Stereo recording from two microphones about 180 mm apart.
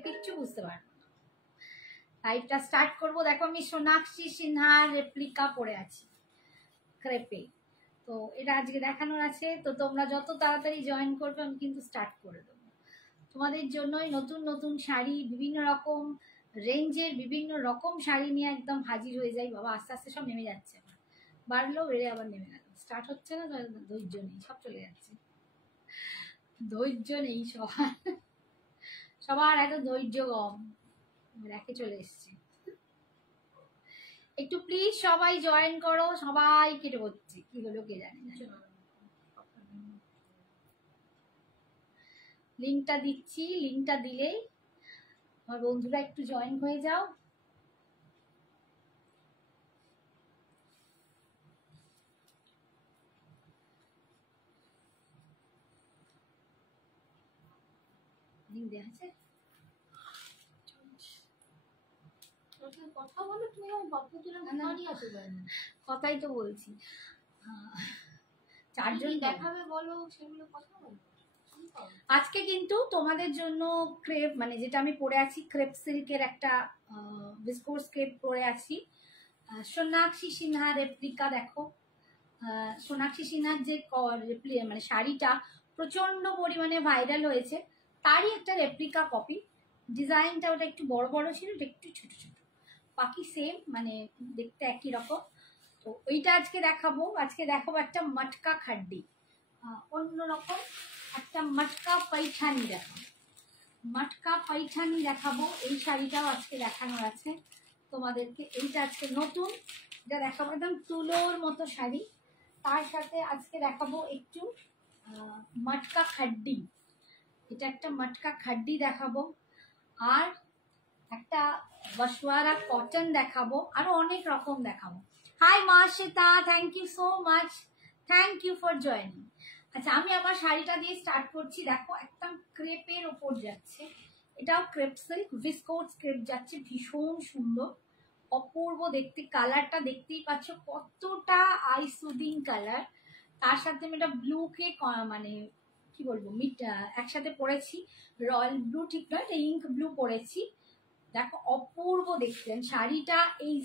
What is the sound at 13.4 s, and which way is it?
A woman's voice, 20° left (ahead or behind).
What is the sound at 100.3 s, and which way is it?
Speech, 10° right (ahead or behind).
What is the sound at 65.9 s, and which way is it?
A woman's voice, 25° left (ahead or behind).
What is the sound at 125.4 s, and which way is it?
A woman's voice, 20° left (ahead or behind).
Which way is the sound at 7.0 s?
15° left (ahead or behind).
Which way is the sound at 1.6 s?
20° left (ahead or behind).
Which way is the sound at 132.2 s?
20° left (ahead or behind).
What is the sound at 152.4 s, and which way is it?
A woman's voice, 20° left (ahead or behind).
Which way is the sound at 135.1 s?
25° left (ahead or behind).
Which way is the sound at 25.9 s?
20° left (ahead or behind).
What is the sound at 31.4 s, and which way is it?
A woman's voice, 20° left (ahead or behind).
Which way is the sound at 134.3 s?
20° left (ahead or behind).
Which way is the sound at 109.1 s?
Centre (ahead or behind).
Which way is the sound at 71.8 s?
20° left (ahead or behind).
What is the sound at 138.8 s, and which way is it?
A woman's voice, 20° left (ahead or behind).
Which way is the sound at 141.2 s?
20° left (ahead or behind).